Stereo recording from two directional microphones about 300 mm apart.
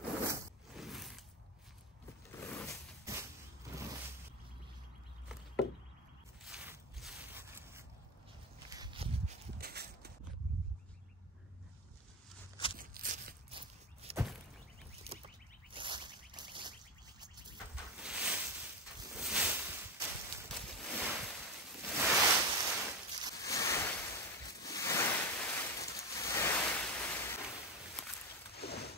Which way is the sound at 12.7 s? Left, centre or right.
Right.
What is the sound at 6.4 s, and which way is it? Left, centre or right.
Zipper, centre.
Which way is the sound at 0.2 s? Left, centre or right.
Centre.